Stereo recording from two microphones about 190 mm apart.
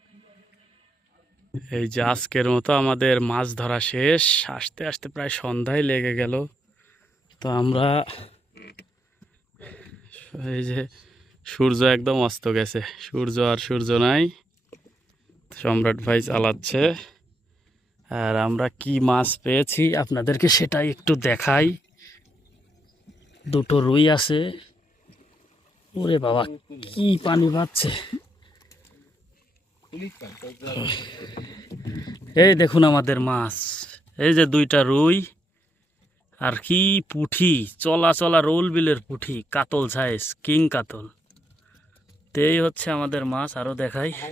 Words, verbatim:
এই যে আজকের মতো আমাদের মাছ ধরা শেষ, আস্তে আস্তে প্রায় সন্ধ্যায় লেগে গেল। তো আমরা এই যে সূর্য একদম অস্ত গেছে, সূর্য আর সূর্য নাই। সম্রাট ভাই চালাচ্ছে, আর আমরা কি মাছ পেয়েছি আপনাদেরকে সেটাই একটু দেখাই। দুটো রুই আছে, ওরে বাবা কি পানি পাচ্ছে। এই দেখুন আমাদের মাছ, এই যে দুইটা রুই আর কি পুঁঠি, চলা চলা রোল বিলের পুঁঠি, কাতল সাইজ, কিং কাতল। তো এই হচ্ছে আমাদের মাছ। আরো দেখাই।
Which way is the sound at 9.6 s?
5° left (ahead or behind).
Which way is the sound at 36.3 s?
10° left (ahead or behind).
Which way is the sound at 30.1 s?
15° left (ahead or behind).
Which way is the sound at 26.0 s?
25° left (ahead or behind).